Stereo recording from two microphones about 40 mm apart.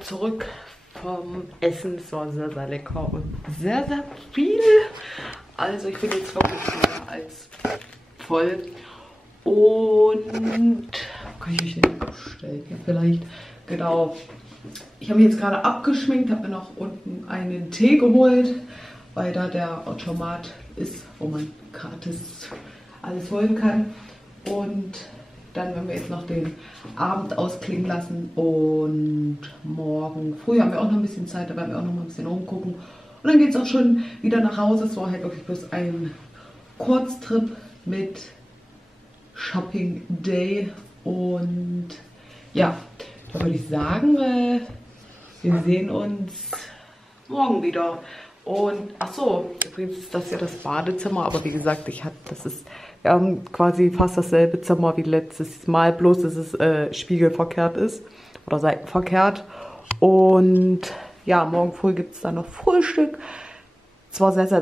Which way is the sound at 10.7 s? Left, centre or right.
Centre.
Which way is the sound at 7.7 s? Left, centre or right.
Centre.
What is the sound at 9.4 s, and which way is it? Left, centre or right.
Speech, centre.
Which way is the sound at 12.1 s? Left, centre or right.
Centre.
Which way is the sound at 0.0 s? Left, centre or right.
Centre.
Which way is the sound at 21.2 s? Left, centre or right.
Right.